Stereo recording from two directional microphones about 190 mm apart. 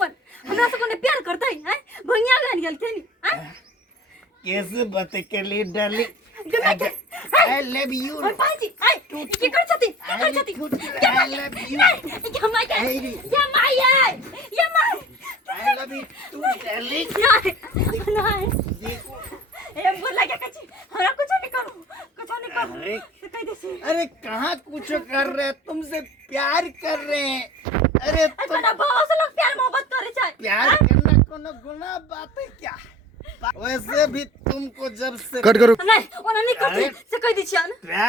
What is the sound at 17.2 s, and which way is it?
Speech, 5° left (ahead or behind).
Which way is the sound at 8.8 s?
15° left (ahead or behind).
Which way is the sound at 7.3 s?
10° left (ahead or behind).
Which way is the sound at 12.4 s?
Centre (ahead or behind).